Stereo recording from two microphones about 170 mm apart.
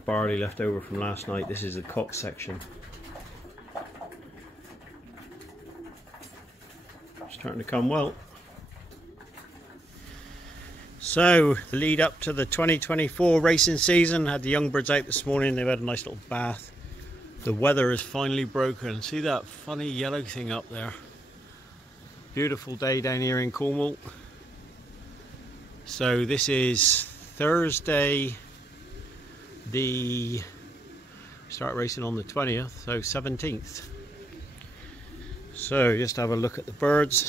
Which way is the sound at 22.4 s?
20° left (ahead or behind).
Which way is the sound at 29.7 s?
15° left (ahead or behind).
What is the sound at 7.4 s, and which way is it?
Speech, 5° left (ahead or behind).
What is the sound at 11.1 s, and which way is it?
Speech, 10° left (ahead or behind).